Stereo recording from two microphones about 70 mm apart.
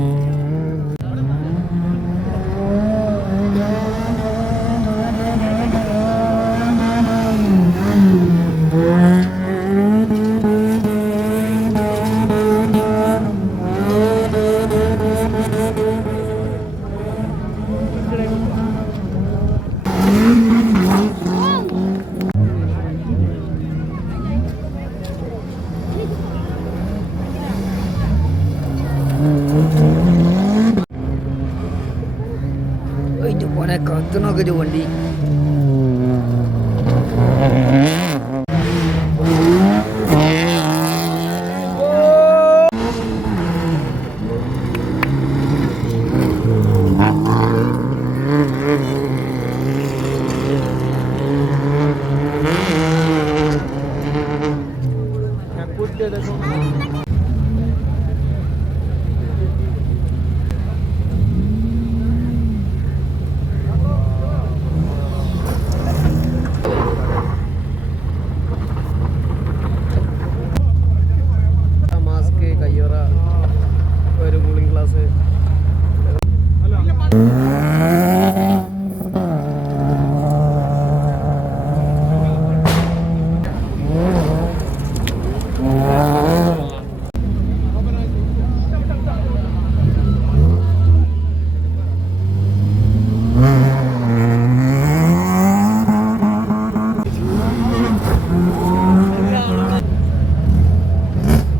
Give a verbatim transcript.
കത്ത് നോക്കിട്ട് വണ്ടി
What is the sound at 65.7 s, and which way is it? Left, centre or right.
Vehicle, right.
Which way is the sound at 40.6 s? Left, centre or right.
Right.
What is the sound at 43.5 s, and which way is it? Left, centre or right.
Vehicle, centre.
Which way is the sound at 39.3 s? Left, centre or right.
Centre.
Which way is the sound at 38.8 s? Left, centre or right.
Centre.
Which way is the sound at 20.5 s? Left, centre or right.
Right.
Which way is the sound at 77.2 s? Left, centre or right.
Right.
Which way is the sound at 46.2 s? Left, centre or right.
Right.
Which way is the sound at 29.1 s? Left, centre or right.
Right.